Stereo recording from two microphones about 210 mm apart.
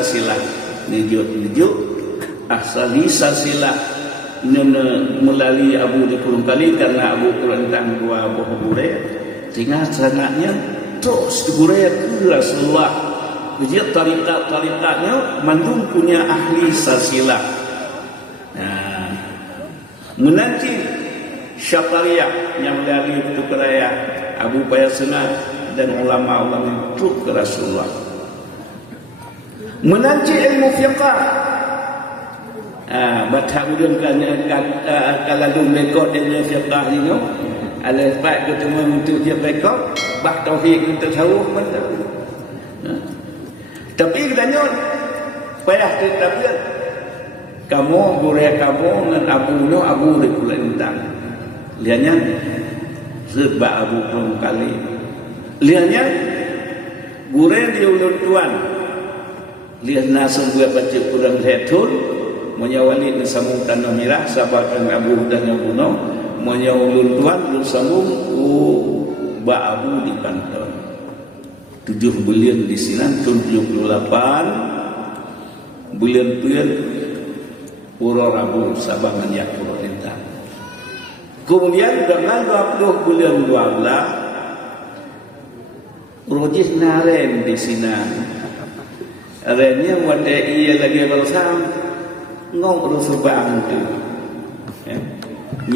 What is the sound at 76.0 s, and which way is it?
A man's voice, 35° left (ahead or behind).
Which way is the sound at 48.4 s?
40° left (ahead or behind).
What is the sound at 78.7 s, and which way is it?
A man's voice, 35° left (ahead or behind).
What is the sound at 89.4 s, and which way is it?
A man's voice, 40° left (ahead or behind).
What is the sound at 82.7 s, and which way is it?
A man's voice, 35° left (ahead or behind).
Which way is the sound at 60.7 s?
35° left (ahead or behind).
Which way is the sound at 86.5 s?
40° left (ahead or behind).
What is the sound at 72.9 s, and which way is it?
A man's voice, 40° left (ahead or behind).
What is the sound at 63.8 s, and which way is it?
A man's voice, 35° left (ahead or behind).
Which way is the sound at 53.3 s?
40° left (ahead or behind).